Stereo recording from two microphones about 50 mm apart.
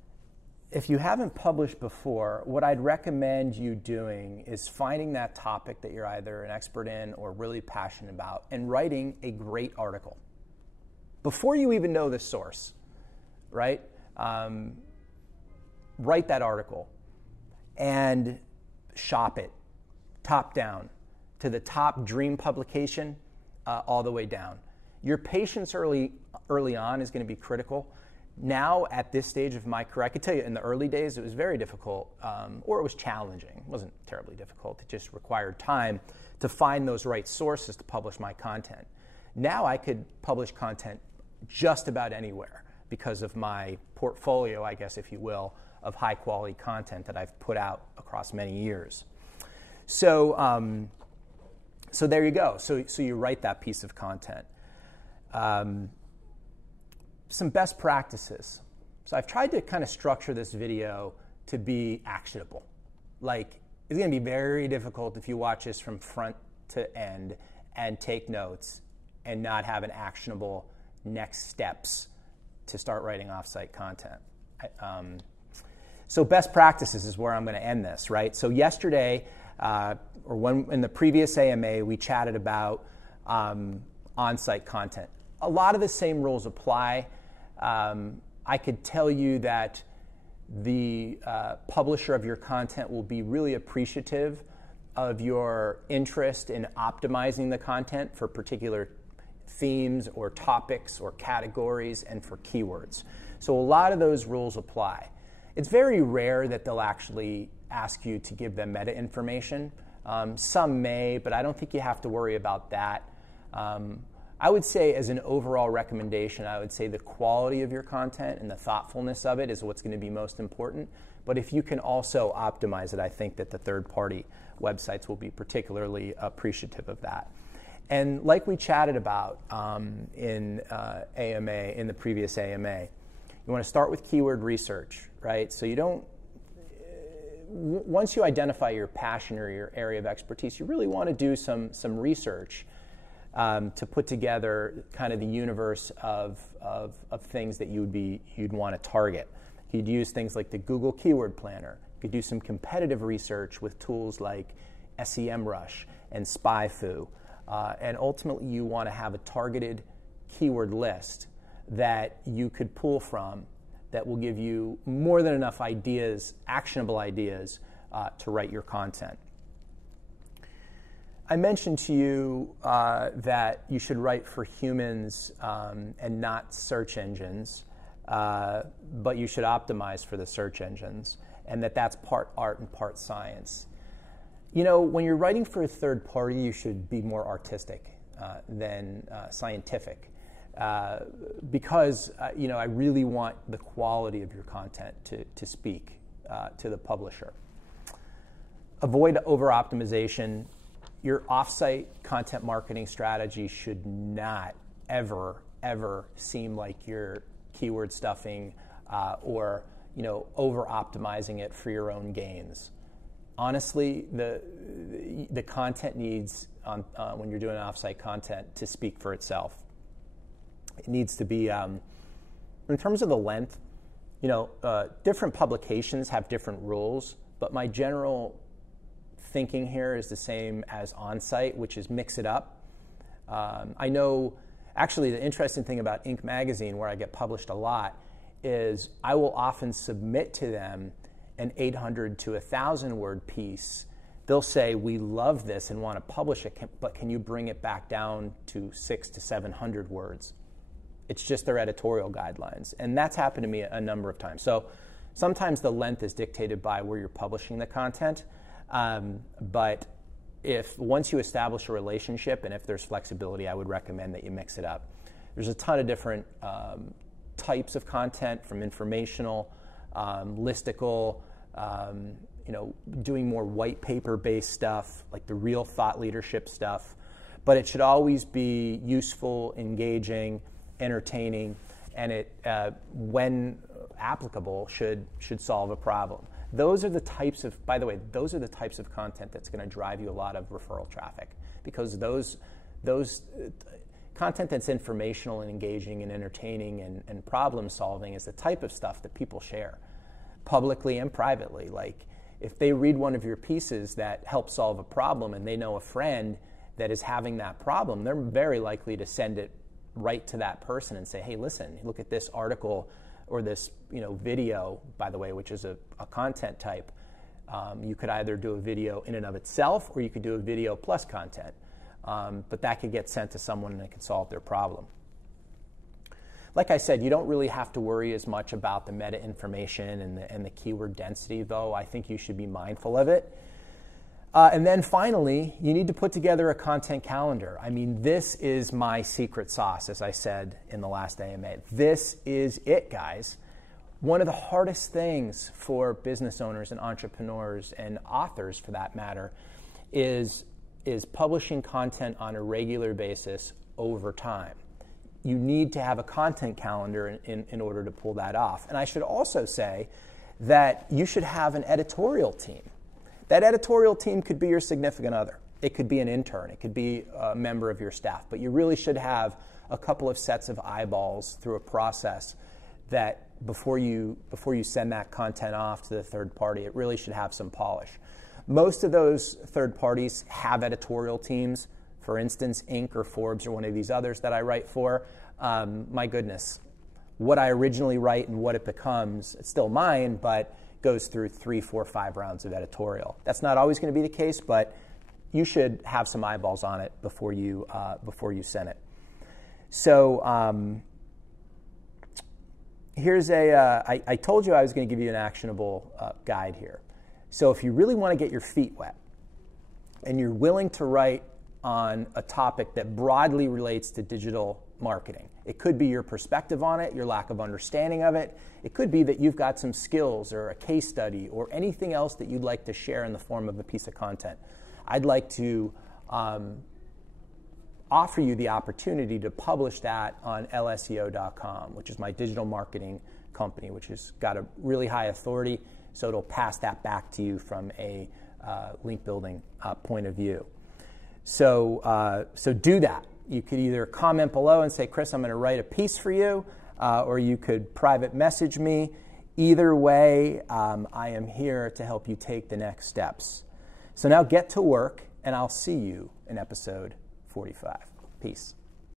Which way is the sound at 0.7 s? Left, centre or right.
Right.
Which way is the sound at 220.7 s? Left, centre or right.
Right.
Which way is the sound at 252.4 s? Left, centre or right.
Right.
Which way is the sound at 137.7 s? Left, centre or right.
Right.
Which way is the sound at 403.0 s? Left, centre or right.
Right.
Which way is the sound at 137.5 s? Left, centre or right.
Right.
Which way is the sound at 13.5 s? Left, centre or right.
Right.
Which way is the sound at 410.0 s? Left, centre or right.
Right.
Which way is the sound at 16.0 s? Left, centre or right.
Right.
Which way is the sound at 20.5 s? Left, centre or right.
Right.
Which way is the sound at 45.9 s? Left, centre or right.
Right.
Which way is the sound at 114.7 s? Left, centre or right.
Right.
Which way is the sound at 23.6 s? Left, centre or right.
Right.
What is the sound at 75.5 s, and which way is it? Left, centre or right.
A man's voice, right.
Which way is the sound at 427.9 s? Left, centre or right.
Right.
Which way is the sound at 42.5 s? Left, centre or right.
Right.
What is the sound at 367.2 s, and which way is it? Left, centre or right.
Speech, right.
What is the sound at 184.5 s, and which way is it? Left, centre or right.
Speech, right.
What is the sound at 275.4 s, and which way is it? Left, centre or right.
Speech, right.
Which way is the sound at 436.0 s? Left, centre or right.
Right.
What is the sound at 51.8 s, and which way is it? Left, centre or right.
Speech, right.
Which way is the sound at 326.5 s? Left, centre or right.
Right.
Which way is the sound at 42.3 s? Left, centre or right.
Right.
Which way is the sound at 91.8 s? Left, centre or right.
Right.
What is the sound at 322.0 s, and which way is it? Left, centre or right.
Speech, right.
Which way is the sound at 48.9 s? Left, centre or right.
Right.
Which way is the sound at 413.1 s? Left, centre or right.
Right.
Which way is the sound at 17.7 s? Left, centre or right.
Right.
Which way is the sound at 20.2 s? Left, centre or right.
Right.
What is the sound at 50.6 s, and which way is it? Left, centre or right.
Speech, right.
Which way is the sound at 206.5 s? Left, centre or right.
Right.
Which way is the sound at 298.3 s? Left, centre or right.
Right.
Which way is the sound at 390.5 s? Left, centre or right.
Right.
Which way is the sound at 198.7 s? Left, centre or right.
Right.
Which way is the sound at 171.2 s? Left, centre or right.
Right.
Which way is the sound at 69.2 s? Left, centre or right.
Right.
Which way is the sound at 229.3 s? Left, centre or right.
Right.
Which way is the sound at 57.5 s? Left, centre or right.
Right.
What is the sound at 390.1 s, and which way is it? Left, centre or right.
A man's voice, right.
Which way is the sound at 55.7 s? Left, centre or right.
Right.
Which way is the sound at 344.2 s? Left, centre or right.
Right.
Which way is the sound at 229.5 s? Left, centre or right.
Right.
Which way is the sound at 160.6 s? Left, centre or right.
Right.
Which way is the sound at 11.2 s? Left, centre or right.
Right.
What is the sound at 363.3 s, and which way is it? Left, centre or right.
Speech, right.